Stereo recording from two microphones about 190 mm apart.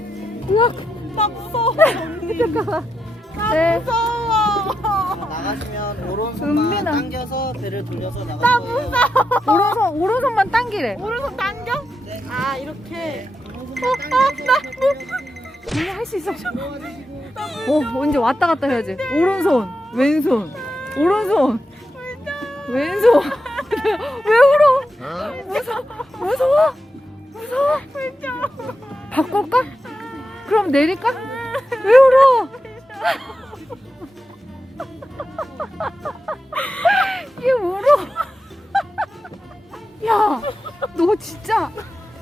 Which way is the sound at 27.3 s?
5° left (ahead or behind).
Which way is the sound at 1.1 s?
35° left (ahead or behind).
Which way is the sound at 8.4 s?
10° left (ahead or behind).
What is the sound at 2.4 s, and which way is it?
Speech, 10° right (ahead or behind).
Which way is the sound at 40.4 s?
25° left (ahead or behind).